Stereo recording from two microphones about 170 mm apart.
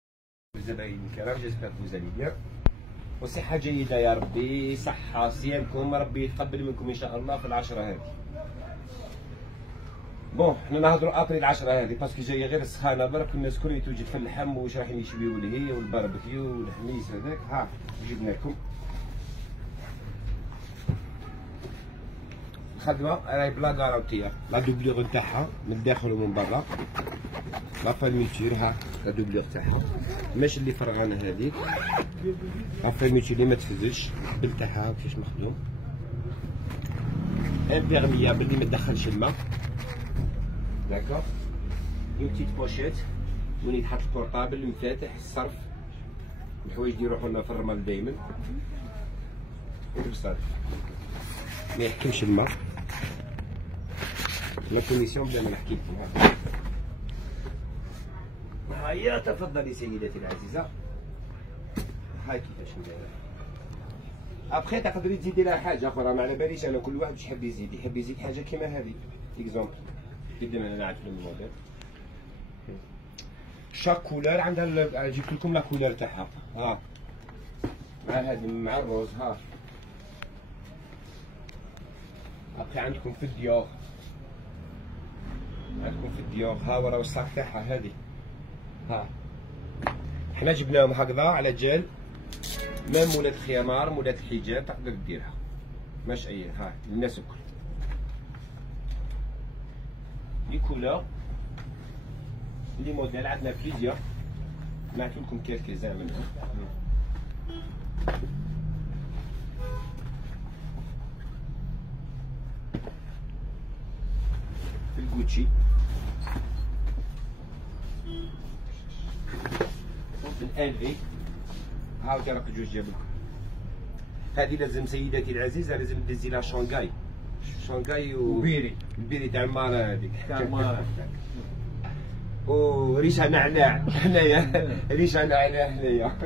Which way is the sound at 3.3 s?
25° left (ahead or behind).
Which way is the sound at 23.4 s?
30° left (ahead or behind).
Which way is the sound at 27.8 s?
45° left (ahead or behind).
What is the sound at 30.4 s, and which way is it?
Speech, 50° left (ahead or behind).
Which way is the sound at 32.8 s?
50° left (ahead or behind).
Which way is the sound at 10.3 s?
30° left (ahead or behind).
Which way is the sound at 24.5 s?
50° left (ahead or behind).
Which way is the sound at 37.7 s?
50° left (ahead or behind).